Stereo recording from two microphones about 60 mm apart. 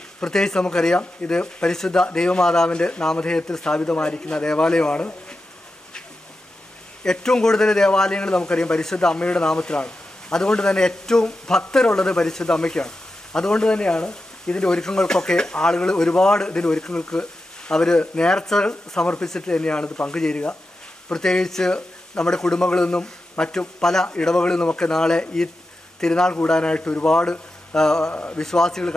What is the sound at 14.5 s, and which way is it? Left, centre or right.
Speech, centre.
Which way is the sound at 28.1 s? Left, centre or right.
Left.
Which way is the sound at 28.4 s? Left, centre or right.
Centre.